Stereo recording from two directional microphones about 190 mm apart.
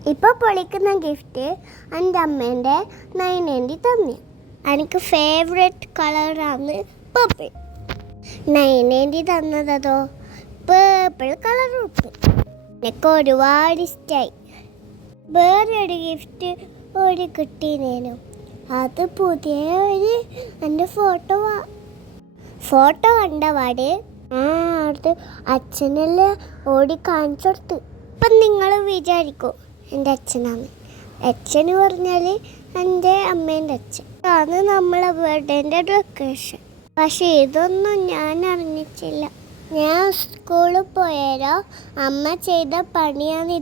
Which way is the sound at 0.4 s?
5° right (ahead or behind).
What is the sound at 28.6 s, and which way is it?
A child's voice, 40° right (ahead or behind).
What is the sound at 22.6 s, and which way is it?
A child's voice, 35° right (ahead or behind).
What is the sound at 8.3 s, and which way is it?
A child's voice, 40° right (ahead or behind).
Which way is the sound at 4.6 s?
35° right (ahead or behind).